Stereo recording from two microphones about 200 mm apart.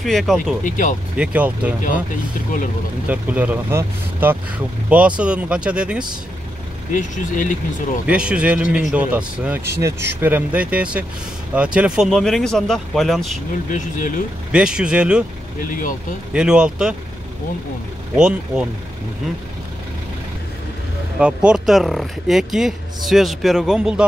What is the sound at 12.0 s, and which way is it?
Speech, centre (ahead or behind).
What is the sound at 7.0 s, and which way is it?
Speech, 40° left (ahead or behind).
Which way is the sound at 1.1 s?
5° right (ahead or behind).